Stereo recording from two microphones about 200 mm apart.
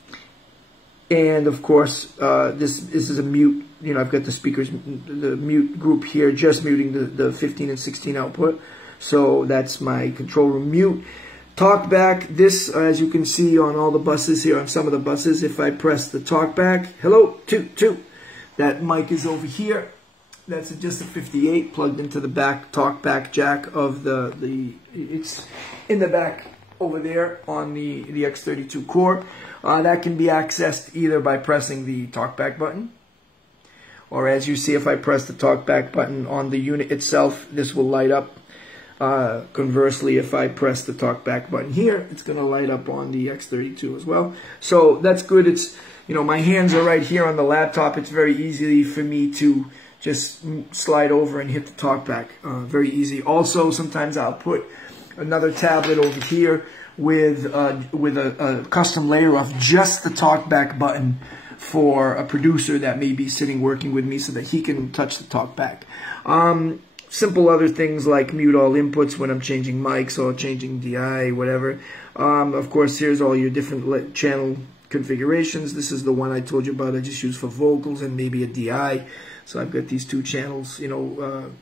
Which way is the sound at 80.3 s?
Centre (ahead or behind).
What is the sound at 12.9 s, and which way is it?
Speech, 15° left (ahead or behind).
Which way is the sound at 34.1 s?
5° left (ahead or behind).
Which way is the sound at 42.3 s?
25° left (ahead or behind).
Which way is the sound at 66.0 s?
Centre (ahead or behind).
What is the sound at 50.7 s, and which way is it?
Speech, 15° left (ahead or behind).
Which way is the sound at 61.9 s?
5° left (ahead or behind).